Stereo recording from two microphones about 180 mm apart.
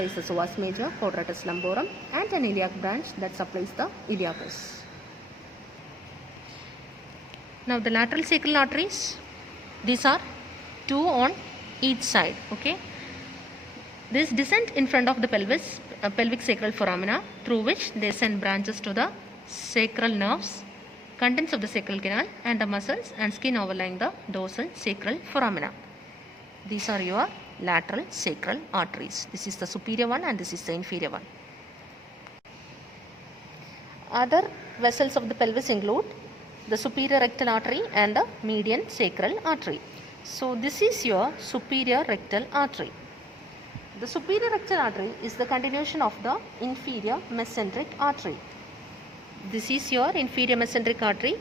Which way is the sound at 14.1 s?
10° right (ahead or behind).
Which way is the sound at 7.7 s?
15° right (ahead or behind).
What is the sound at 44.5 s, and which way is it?
A woman's voice, 20° right (ahead or behind).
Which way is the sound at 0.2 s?
15° right (ahead or behind).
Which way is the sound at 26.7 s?
20° right (ahead or behind).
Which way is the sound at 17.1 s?
5° right (ahead or behind).